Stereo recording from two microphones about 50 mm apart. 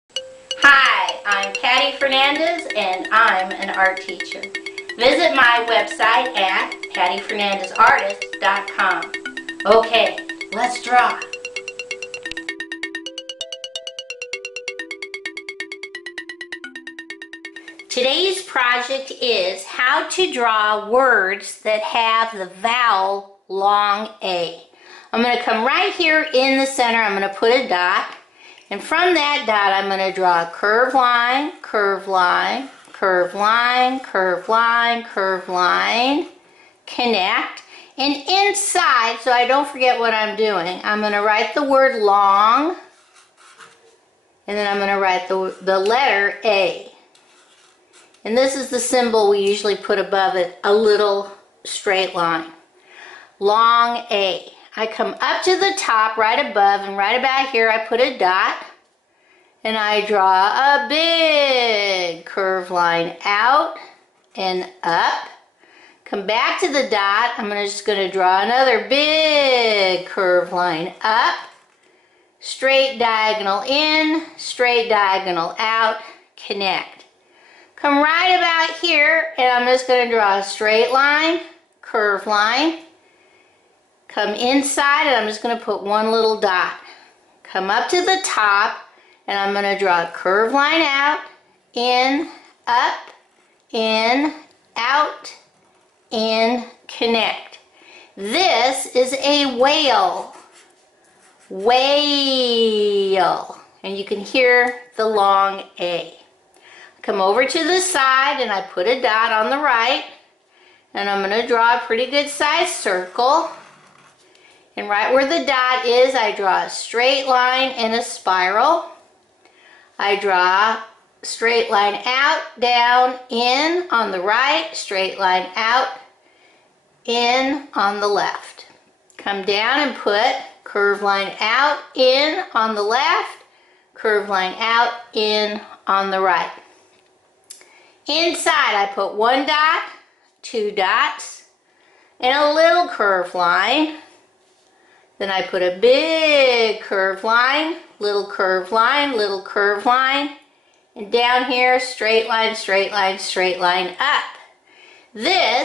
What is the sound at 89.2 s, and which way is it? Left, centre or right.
A woman's voice, centre.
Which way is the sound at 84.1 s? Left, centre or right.
Left.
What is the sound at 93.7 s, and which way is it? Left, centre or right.
A child's voice, centre.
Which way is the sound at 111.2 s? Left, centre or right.
Centre.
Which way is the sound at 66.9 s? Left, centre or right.
Centre.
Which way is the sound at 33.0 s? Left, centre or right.
Centre.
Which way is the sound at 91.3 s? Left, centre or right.
Left.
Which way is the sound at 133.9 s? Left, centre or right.
Centre.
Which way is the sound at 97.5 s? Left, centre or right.
Left.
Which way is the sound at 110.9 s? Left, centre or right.
Centre.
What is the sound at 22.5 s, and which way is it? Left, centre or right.
A woman's voice, left.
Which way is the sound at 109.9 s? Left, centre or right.
Centre.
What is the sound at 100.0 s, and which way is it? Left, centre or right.
Writing, centre.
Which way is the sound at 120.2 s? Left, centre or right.
Centre.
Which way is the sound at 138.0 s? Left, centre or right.
Left.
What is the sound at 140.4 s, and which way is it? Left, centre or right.
A woman's voice, left.